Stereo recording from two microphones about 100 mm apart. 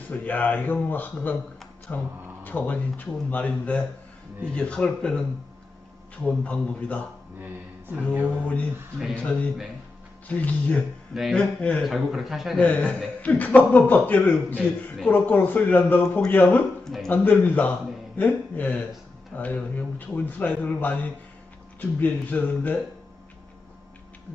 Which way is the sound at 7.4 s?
15° right (ahead or behind).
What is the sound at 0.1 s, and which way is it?
Speech, 15° left (ahead or behind).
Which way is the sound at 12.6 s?
15° left (ahead or behind).